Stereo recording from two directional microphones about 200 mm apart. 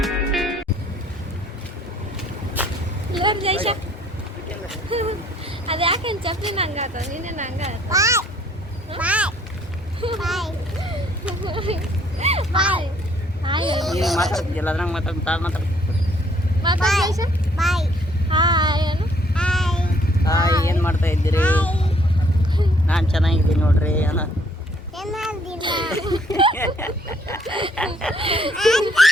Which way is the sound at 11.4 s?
25° right (ahead or behind).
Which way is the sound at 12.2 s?
30° right (ahead or behind).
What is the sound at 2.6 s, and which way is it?
Walk, 10° right (ahead or behind).